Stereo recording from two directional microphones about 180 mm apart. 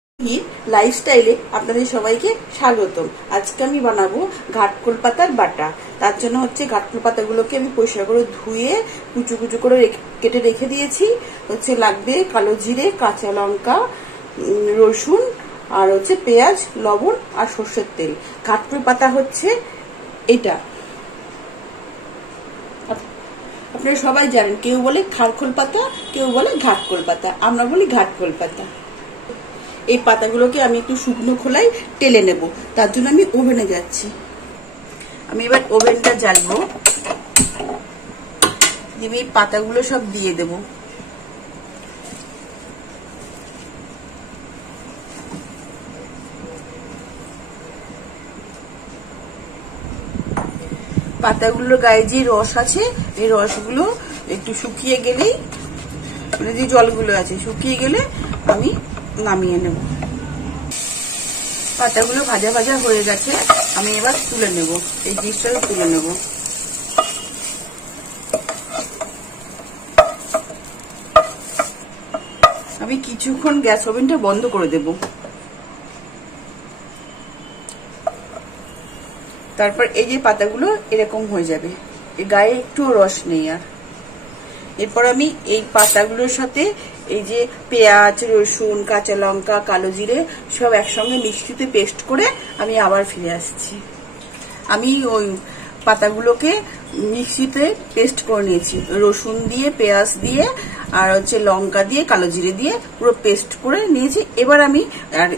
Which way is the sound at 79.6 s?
15° left (ahead or behind).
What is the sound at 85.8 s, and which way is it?
Speech, 20° left (ahead or behind).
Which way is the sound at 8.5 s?
15° left (ahead or behind).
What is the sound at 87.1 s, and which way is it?
Speech, 10° left (ahead or behind).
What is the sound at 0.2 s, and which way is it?
A woman's voice, 25° left (ahead or behind).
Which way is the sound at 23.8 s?
35° left (ahead or behind).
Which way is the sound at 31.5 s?
45° left (ahead or behind).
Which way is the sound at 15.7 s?
15° left (ahead or behind).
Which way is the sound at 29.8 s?
35° left (ahead or behind).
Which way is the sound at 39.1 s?
20° left (ahead or behind).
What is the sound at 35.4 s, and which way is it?
Speech, 10° left (ahead or behind).